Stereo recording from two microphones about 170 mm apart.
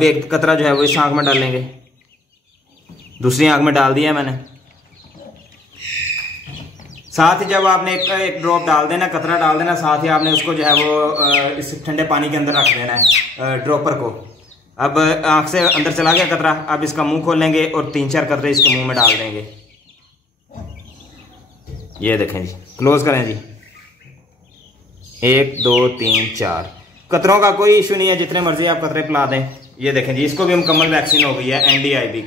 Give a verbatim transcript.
एक कतरा जो है वो इस आंख में डालेंगे, दूसरी आंख में डाल दिया मैंने। साथ ही जब आपने एक एक ड्रॉप डाल देना, कतरा डाल देना, साथ ही आपने उसको जो है वो इस ठंडे पानी के अंदर रख देना है ड्रॉपर को। अब आंख से अंदर चला गया कतरा, अब इसका मुंह खोलेंगे और तीन चार कतरे इसके मुंह में डाल देंगे। ये देखें जी, क्लोज करें जी, एक दो तीन चार। कतरों का कोई इशू नहीं है, जितने मर्जी आप कतरे पिला दें। ये देखें जी, इसको भी मुकम्मल वैक्सीन हो गई है एन डी आई बी।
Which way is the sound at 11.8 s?
35° right (ahead or behind).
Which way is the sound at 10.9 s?
15° right (ahead or behind).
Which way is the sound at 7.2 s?
5° right (ahead or behind).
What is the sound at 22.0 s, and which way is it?
A man's voice, 10° left (ahead or behind).